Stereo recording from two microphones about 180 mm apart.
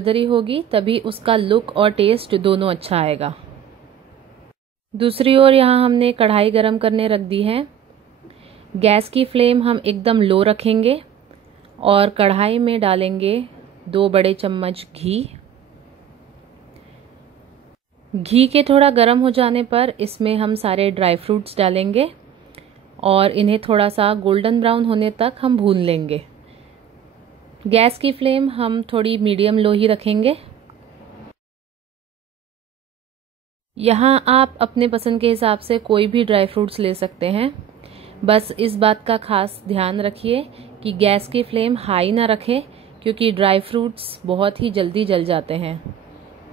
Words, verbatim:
Embroidery होगी तभी उसका लुक और टेस्ट दोनों अच्छा आएगा। दूसरी ओर यहाँ हमने कढ़ाई गरम करने रख दी है। गैस की फ्लेम हम एकदम लो रखेंगे और कढ़ाई में डालेंगे दो बड़े चम्मच घी। घी के थोड़ा गर्म हो जाने पर इसमें हम सारे ड्राई फ्रूट्स डालेंगे और इन्हें थोड़ा सा गोल्डन ब्राउन होने तक हम भून लेंगे। गैस की फ्लेम हम थोड़ी मीडियम लो ही रखेंगे। यहाँ आप अपने पसंद के हिसाब से कोई भी ड्राई फ्रूट्स ले सकते हैं। बस इस बात का खास ध्यान रखिए कि गैस की फ्लेम हाई ना रखें, क्योंकि ड्राई फ्रूट्स बहुत ही जल्दी जल जाते हैं।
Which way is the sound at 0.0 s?
30° right (ahead or behind).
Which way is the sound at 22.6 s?
35° right (ahead or behind).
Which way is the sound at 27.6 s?
35° right (ahead or behind).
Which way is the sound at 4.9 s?
30° right (ahead or behind).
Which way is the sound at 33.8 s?
35° right (ahead or behind).